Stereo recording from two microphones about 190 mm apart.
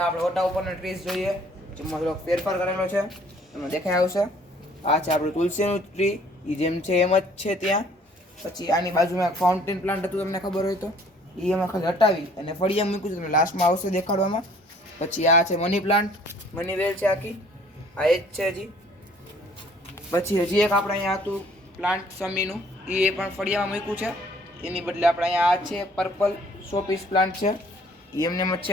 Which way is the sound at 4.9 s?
35° left (ahead or behind).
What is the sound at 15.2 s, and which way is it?
Speech, 35° left (ahead or behind).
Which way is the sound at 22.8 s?
10° right (ahead or behind).